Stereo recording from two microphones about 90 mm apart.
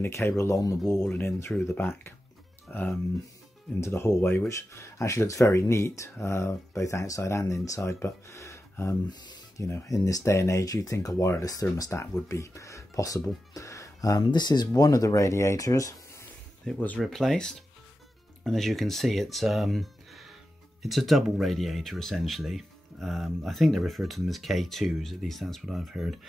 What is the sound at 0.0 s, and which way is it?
Speech, 30° left (ahead or behind).